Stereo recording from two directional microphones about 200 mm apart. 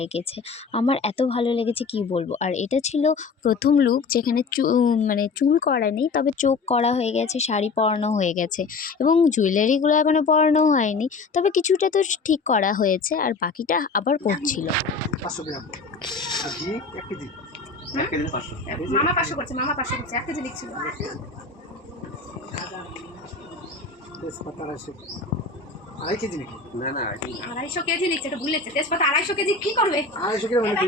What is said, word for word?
লেগেছে, আমার এত ভালো লেগেছে কি বলবো। আর এটা ছিল প্রথম লুক যেখানে চু মানে চুল করা নেই, তবে চোখ করা হয়ে গেছে, শাড়ি পরানো হয়ে গেছে এবং জুয়েলারিগুলো এখনও পরানো হয়নি, তবে কিছুটা তো ঠিক করা হয়েছে আর বাকিটা আবার করছিল। মামা পাঁচশো করছে, মামা পাঁচশো করছে, এক কেজি লিখছিল। আড়াই কেজি নাকি? না না আড়াইশো কেজি লিখছে, এটা ভুল লিখছে। তেজপাতা আড়াইশো কেজি কি করবে? আড়াইশো কেজি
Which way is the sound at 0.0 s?
30° left (ahead or behind).